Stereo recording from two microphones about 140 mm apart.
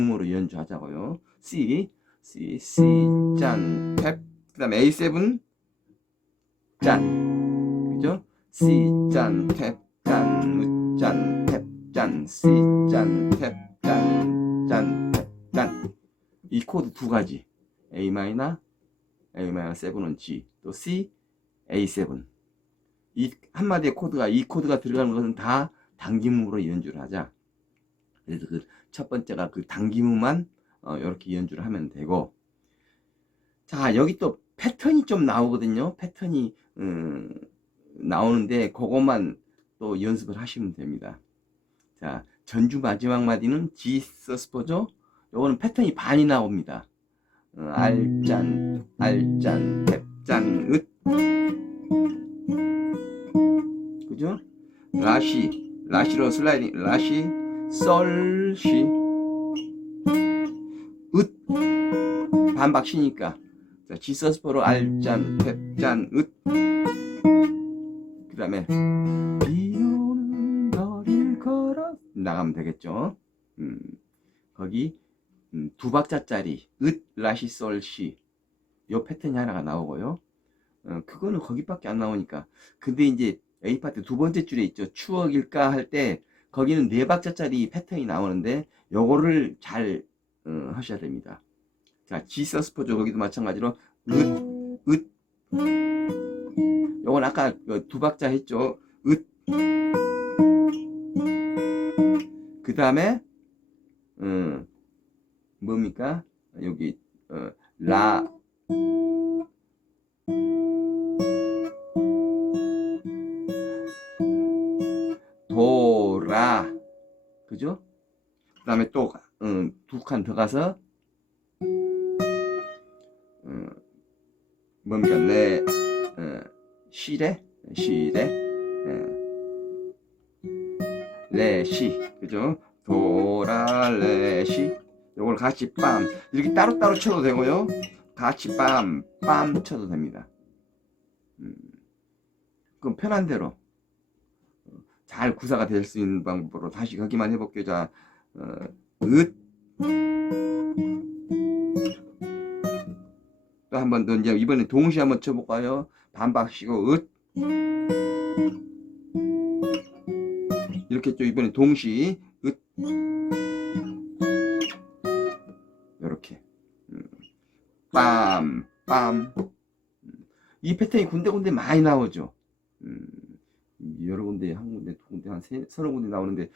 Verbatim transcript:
음으로 연주하자고요. C, C, C, 짠, 펩. 그 다음에 에이 세븐, 짠. 그죠? C, 짠, 펩, 짠, 짠, 펩, 짠, C, 짠, 펩, 짠, 짠, 펩, 짠. 이 코드 두 가지. A 마이너, A 마이너 세븐은 G, 또 C, 에이 세븐. 이 한마디의 코드가, 이 코드가 들어가는 것은 다 당김음으로 연주를 하자. 그래서 그 첫 번째가 그 당김음만 어, 이렇게 연주를 하면 되고. 자, 여기 또 패턴이 좀 나오거든요. 패턴이 음, 나오는데 그것만 또 연습을 하시면 됩니다. 자, 전주 마지막 마디는 G 서스포죠. 요거는 패턴이 반이 나옵니다. 어, 알짠, 알짠, 탭짠, 으. 그죠? 라시, 라시로 슬라이딩, 라시, 솔, 시, 으. 반박 시니까. 자, G 서스포로 알짠, 탭짠, 으. 그 다음에 비 오는 거리를 걸어 나가면 되겠죠. 음, 거기 음, 두 박자짜리 으, 라시, 솔, 시 요 패턴이 하나가 나오고요. 어, 그거는 거기밖에 안 나오니까. 근데 이제 A 파트 두 번째 줄에 있죠. 추억일까 할 때 거기는 네 박자짜리 패턴이 나오는데 요거를 잘 어, 하셔야 됩니다. 자, G 서스포죠. 거기도 마찬가지로 으, 으. 요건 아까 두 박자 했죠. 으. 그 다음에 음, 뭡니까? 여기 어, 라. 도라. 그죠? 그 다음에 또 음, 두 칸 더 가서 음, 뭡니까? 레. 어, 시레, 시레, 레시, 그죠? 도라, 레시. 요걸 같이 빰. 이렇게 따로따로 쳐도 되고요. 같이 빰, 빰 쳐도 됩니다. 음, 그럼 편한 대로 잘 구사가 될 수 있는 방법으로 다시 가기만 해볼게요. 자, 어, 으. 또 한 번 더, 이제 이번에 동시에 한번 쳐볼까요? 반박 쉬고 으. 이렇게 또 이번에 동시 으. 요렇게 음. 빰, 빰. 이 패턴이 군데군데 많이 나오죠. 음. 여러 군데, 한 군데, 두 군데, 한 세, 서너 군데 나오는데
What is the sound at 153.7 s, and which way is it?
Speech, centre (ahead or behind).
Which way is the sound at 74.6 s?
5° right (ahead or behind).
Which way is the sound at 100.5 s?
5° right (ahead or behind).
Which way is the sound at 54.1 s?
Centre (ahead or behind).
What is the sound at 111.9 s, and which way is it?
Music, 15° right (ahead or behind).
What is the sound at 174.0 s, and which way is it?
Speech, 10° right (ahead or behind).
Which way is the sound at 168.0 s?
Centre (ahead or behind).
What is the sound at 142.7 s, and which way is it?
Speech, 5° right (ahead or behind).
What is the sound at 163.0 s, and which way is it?
Guitar, 5° right (ahead or behind).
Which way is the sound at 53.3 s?
10° right (ahead or behind).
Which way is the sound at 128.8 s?
Centre (ahead or behind).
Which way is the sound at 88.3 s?
5° right (ahead or behind).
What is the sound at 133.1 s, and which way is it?
Mantra, centre (ahead or behind).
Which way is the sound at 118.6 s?
Centre (ahead or behind).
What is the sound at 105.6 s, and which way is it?
Speech, 5° right (ahead or behind).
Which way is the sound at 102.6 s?
Centre (ahead or behind).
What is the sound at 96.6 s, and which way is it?
Speech, 5° left (ahead or behind).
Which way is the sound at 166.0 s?
Centre (ahead or behind).